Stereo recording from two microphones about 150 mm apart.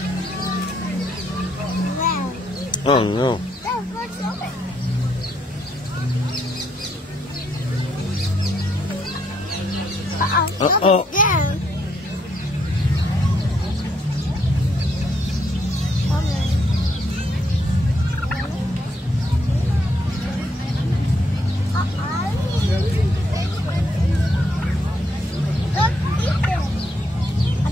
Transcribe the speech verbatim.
Oh no. Uh-oh. Uh-oh. Down.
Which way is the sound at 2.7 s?
35° left (ahead or behind).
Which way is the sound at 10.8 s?
40° left (ahead or behind).